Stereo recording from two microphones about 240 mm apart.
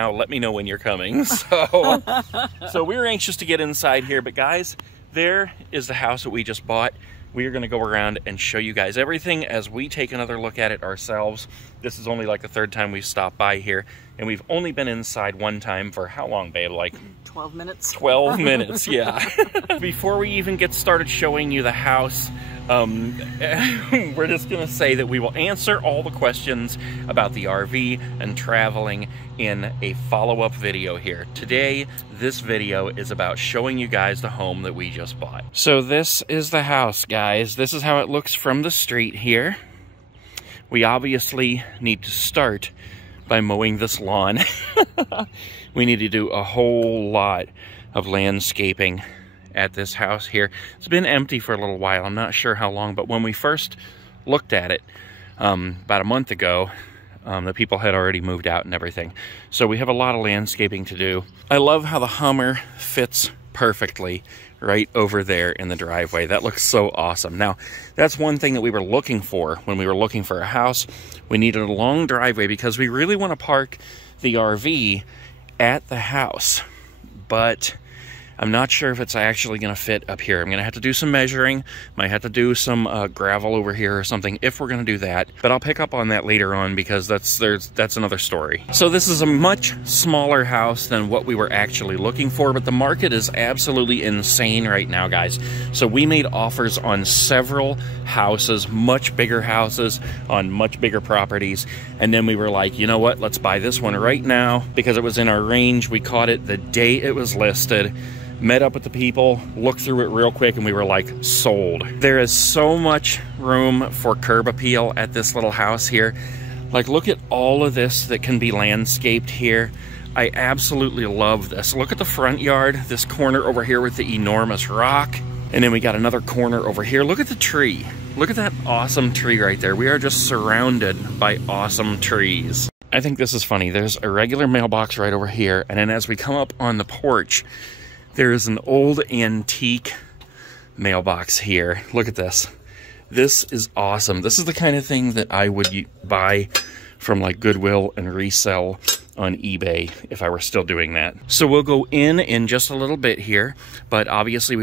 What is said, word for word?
Now let me know when you're coming. So, so we're anxious to get inside here, but guys, there is the house that we just bought. We are going to go around and show you guys everything as we take another look at it ourselves. This is only like the third time we've stopped by here, and we've only been inside one time for how long, babe? Like twelve minutes. twelve minutes, yeah. Before we even get started showing you the house, um, we're just going to say that we will answer all the questions about the R V and traveling in a follow-up video here. Today, this video is about showing you guys the home that we just bought. So this is the house, guys. This is how it looks from the street here. We obviously need to start by mowing this lawn. We need to do a whole lot of landscaping at this house here. It's been empty for a little while. I'm not sure how long, but when we first looked at it um, about a month ago, Um, the people had already moved out and everything. So we have a lot of landscaping to do. I love how the Hummer fits perfectly right over there in the driveway. That looks so awesome. Now, that's one thing that we were looking for when we were looking for a house. We needed a long driveway because we really want to park the R V at the house. But I'm not sure if it's actually going to fit up here. I'm going to have to do some measuring. Might have to do some uh, gravel over here or something if we're going to do that. But I'll pick up on that later on because that's there's that's another story. So this is a much smaller house than what we were actually looking for, but the market is absolutely insane right now, guys. So we made offers on several houses, much bigger houses on much bigger properties. And then we were like, you know what? Let's buy this one right now because it was in our range. We caught it the day it was listed. Met up with the people, looked through it real quick, and we were like, sold. There is so much room for curb appeal at this little house here. Like, look at all of this that can be landscaped here. I absolutely love this. Look at the front yard, this corner over here with the enormous rock. And then we got another corner over here. Look at the tree. Look at that awesome tree right there. We are just surrounded by awesome trees. I think this is funny. There's a regular mailbox right over here, and then as we come up on the porch, there is an old antique mailbox here. Look at this. This is awesome. This is the kind of thing that I would buy from like Goodwill and resell on eBay if I were still doing that. So we'll go in in just a little bit here, but obviously we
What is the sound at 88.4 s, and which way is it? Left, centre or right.
Speech, centre.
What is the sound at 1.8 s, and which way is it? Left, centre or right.
Speech, centre.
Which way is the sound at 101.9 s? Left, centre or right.
Left.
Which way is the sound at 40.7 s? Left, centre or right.
Centre.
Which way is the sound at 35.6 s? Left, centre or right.
Centre.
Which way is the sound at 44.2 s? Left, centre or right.
Centre.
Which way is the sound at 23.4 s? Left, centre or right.
Centre.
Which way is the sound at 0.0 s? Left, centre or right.
Centre.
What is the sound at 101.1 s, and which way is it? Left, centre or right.
Speech, centre.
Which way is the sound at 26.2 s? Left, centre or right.
Centre.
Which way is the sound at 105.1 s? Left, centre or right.
Left.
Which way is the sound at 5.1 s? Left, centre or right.
Right.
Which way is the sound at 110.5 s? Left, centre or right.
Centre.